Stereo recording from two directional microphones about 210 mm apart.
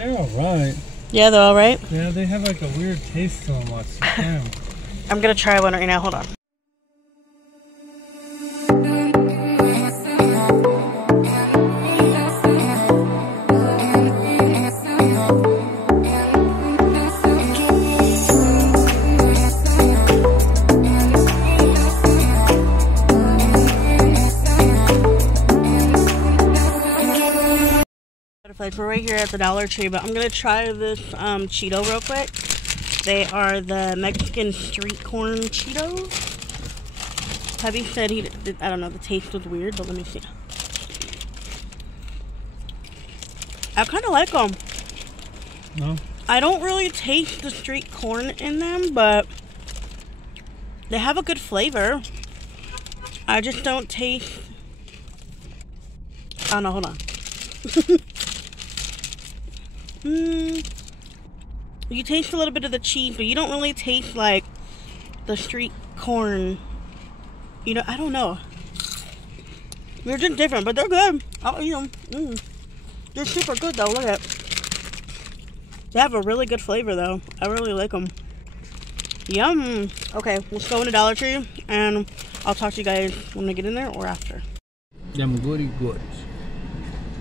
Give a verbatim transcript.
They're alright. Yeah, they're alright? Yeah, they have like a weird taste to them. Damn. I'm gonna try one right now. Hold on. Like we're right here at the Dollar Tree, but I'm gonna try this um, Cheeto real quick. They are the Mexican street corn Cheetos. Hubby said he, I don't know, the taste was weird, but let me see. I kind of like them. No. I don't really taste the street corn in them, but they have a good flavor. I just don't taste. Oh no, hold on. Mm, you taste a little bit of the cheese, but you don't really taste like the street corn. You know, I don't know. They're just different, but they're good. I'll eat them. Mm. They're super good though. Look at it. They have a really good flavor though. I really like them. Yum. Okay, let's go into Dollar Tree, and I'll talk to you guys when I get in there or after. Them goody goods.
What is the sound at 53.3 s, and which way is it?
Speech, 5° right (ahead or behind).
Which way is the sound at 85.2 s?
20° right (ahead or behind).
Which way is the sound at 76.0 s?
10° left (ahead or behind).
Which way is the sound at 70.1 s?
5° right (ahead or behind).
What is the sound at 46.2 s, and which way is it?
Speech, 5° right (ahead or behind).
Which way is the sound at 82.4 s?
Centre (ahead or behind).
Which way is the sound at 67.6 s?
10° right (ahead or behind).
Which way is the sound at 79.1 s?
Centre (ahead or behind).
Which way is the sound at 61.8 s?
10° right (ahead or behind).